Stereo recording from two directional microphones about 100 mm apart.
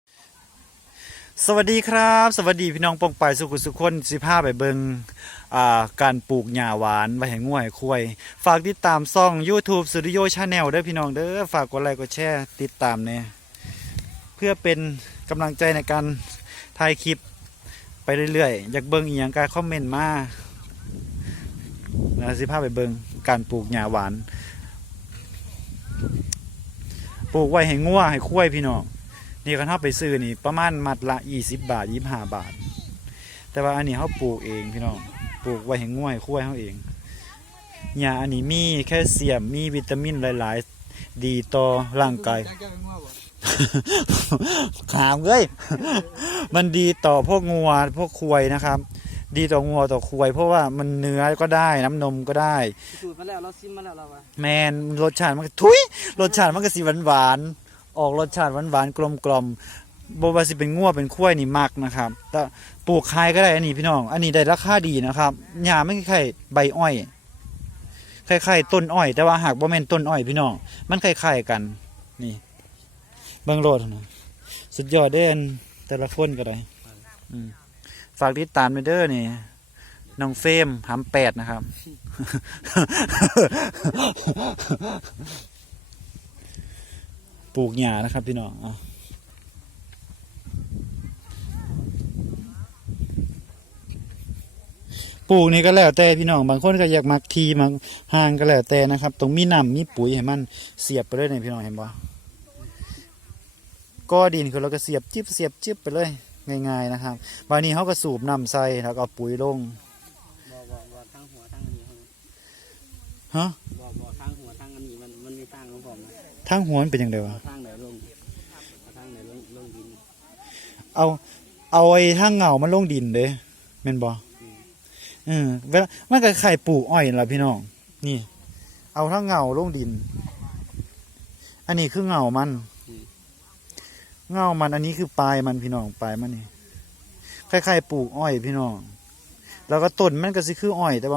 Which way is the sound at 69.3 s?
40° right (ahead or behind).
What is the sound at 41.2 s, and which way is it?
Speech, 35° right (ahead or behind).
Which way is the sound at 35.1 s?
20° left (ahead or behind).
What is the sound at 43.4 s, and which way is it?
Speech, 55° right (ahead or behind).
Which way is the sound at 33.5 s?
10° right (ahead or behind).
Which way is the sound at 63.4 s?
35° right (ahead or behind).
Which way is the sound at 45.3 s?
45° right (ahead or behind).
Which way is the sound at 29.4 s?
15° right (ahead or behind).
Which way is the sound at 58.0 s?
10° right (ahead or behind).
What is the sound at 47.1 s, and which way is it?
Speech, 30° right (ahead or behind).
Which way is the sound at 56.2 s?
30° right (ahead or behind).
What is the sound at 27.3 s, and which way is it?
Speech, 25° right (ahead or behind).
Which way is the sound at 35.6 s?
Centre (ahead or behind).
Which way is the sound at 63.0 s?
25° right (ahead or behind).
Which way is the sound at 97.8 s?
85° right.